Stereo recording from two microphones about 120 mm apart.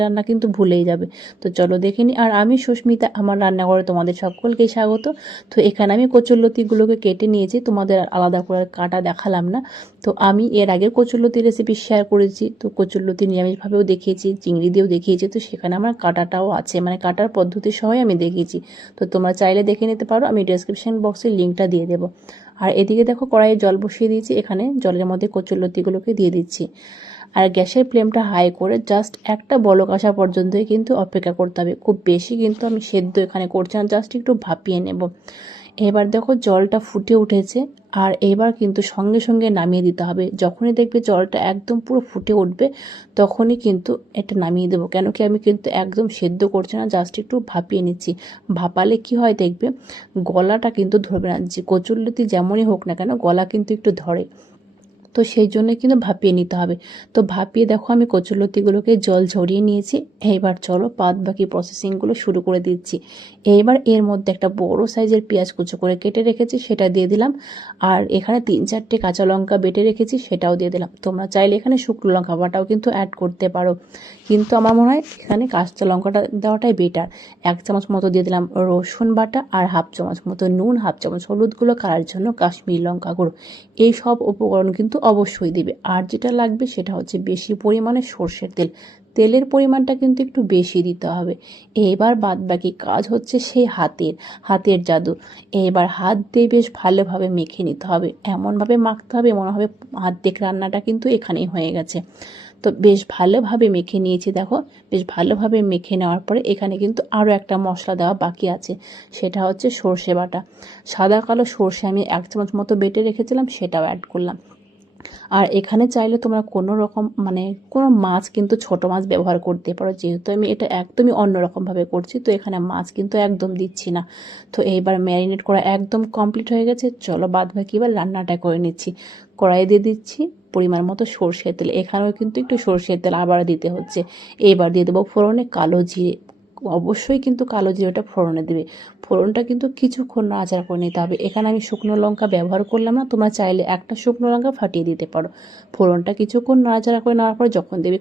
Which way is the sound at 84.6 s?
30° right (ahead or behind).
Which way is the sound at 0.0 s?
40° right (ahead or behind).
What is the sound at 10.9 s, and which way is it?
Speech, 30° right (ahead or behind).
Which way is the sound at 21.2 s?
35° right (ahead or behind).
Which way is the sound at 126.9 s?
35° right (ahead or behind).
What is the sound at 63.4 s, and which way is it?
Speech, 35° right (ahead or behind).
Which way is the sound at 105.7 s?
45° right (ahead or behind).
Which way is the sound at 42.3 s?
35° right (ahead or behind).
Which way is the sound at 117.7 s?
25° right (ahead or behind).